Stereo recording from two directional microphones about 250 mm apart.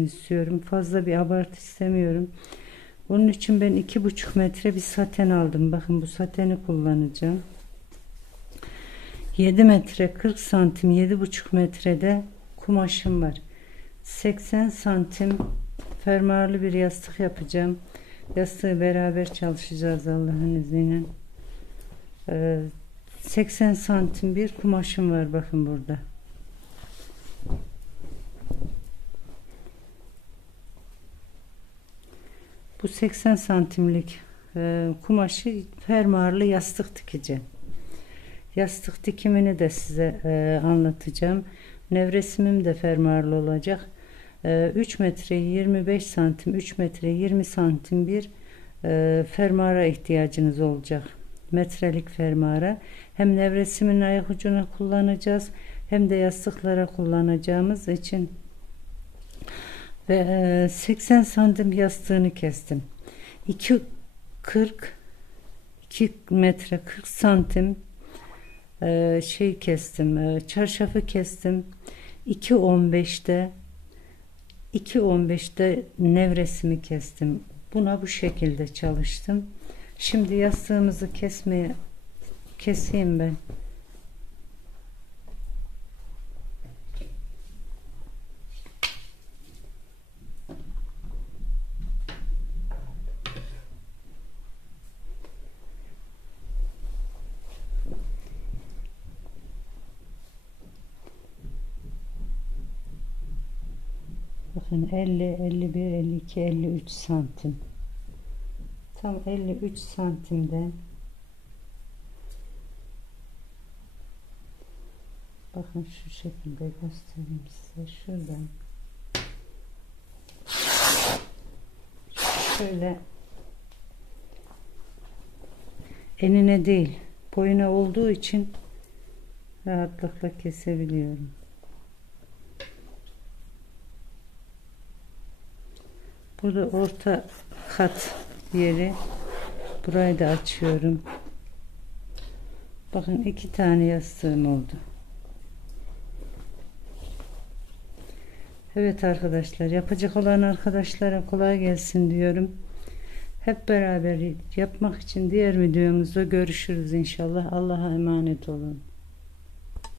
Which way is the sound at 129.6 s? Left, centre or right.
Left.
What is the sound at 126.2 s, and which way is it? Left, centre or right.
Speech, left.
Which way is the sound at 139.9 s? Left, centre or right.
Left.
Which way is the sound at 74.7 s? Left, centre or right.
Left.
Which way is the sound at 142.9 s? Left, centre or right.
Left.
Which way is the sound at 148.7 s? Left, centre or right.
Left.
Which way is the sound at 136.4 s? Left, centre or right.
Left.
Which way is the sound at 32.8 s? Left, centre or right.
Left.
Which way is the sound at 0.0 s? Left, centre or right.
Left.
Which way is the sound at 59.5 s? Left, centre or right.
Left.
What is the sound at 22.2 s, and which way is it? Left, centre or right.
Speech, left.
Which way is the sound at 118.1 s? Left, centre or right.
Left.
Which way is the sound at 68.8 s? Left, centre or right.
Left.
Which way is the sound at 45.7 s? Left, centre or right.
Left.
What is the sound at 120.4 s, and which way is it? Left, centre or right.
Rub, centre.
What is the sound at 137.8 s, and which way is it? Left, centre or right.
Speech, left.